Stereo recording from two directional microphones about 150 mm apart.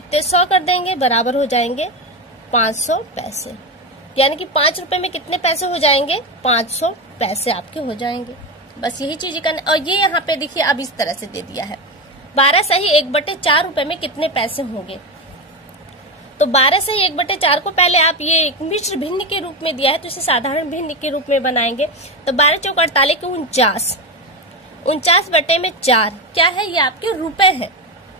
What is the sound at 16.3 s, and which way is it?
A woman's voice, 45° left (ahead or behind).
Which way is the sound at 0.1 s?
45° left (ahead or behind).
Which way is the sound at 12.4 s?
40° left (ahead or behind).